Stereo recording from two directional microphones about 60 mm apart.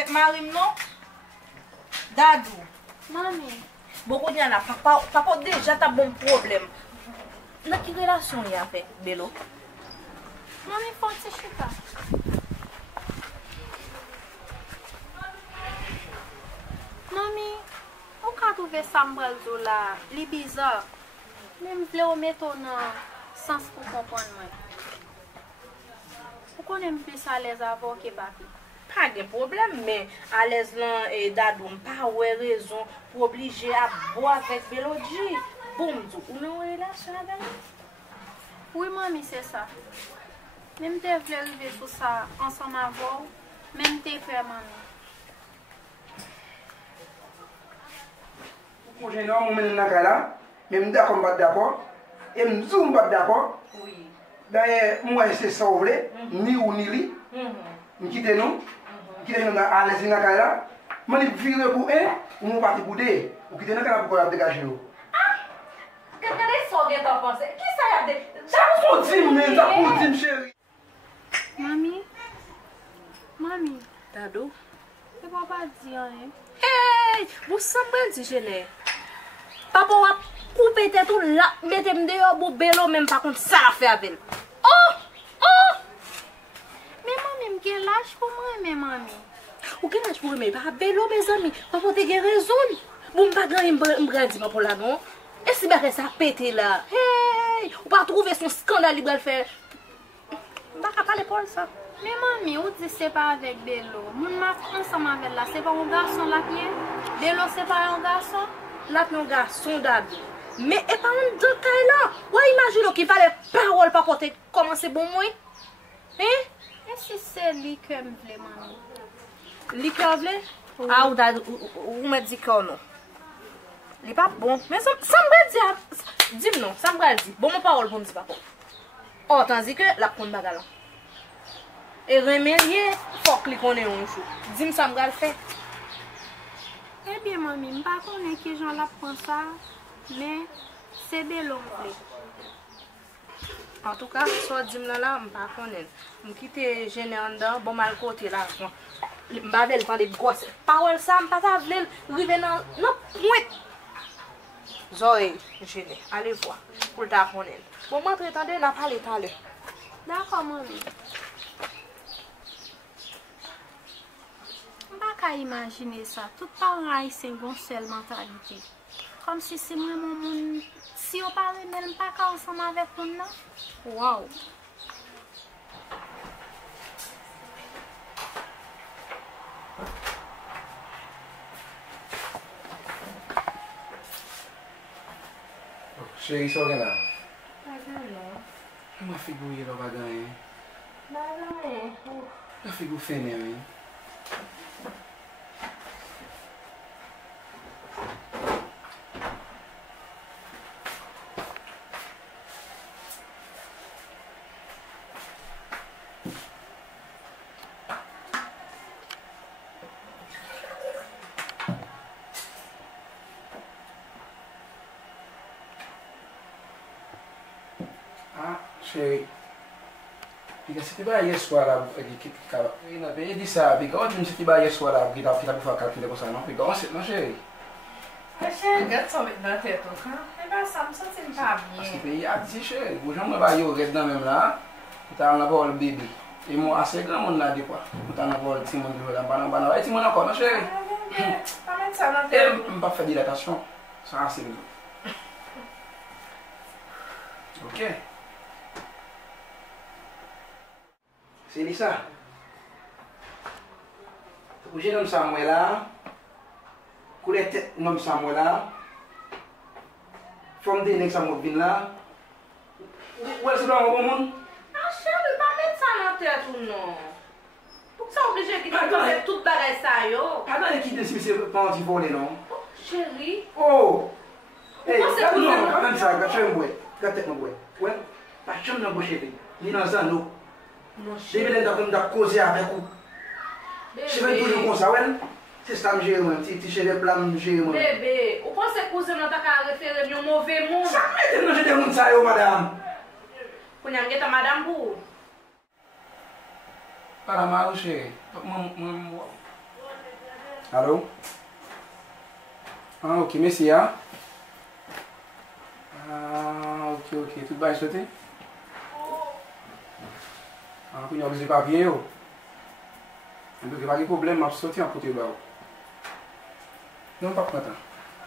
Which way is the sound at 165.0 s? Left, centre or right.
Centre.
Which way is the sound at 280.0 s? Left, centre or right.
Centre.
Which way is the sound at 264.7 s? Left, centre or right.
Centre.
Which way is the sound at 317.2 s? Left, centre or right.
Centre.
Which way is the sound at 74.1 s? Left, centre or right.
Centre.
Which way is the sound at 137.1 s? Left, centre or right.
Right.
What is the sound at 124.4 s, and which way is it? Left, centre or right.
Speech, left.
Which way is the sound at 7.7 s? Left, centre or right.
Left.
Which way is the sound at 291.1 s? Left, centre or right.
Right.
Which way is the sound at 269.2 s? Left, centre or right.
Centre.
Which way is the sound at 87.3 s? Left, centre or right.
Centre.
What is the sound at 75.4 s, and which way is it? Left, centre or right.
A woman's voice, centre.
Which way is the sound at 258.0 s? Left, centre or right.
Centre.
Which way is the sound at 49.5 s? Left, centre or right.
Centre.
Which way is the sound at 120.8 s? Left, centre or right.
Left.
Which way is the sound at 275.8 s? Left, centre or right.
Right.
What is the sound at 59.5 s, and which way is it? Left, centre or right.
Speech, right.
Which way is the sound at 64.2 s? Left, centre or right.
Right.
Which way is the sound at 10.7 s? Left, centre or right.
Centre.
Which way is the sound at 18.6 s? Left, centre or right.
Centre.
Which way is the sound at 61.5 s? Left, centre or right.
Right.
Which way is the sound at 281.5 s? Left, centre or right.
Right.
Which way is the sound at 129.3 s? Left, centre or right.
Centre.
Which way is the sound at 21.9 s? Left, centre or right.
Centre.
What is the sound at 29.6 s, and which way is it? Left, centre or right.
Speech, centre.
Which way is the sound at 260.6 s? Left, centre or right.
Right.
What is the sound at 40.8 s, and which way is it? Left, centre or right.
Speech, centre.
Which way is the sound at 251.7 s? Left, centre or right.
Right.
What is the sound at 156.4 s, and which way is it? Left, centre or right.
Speech, centre.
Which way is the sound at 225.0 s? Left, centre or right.
Centre.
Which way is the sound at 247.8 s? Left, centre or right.
Centre.